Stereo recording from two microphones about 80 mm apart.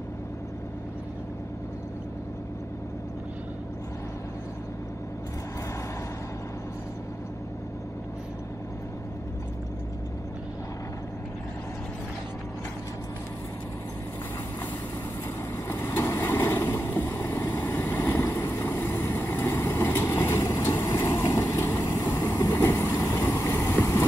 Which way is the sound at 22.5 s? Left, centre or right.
Left.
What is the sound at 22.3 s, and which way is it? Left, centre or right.
Vehicle, left.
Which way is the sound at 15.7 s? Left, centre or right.
Left.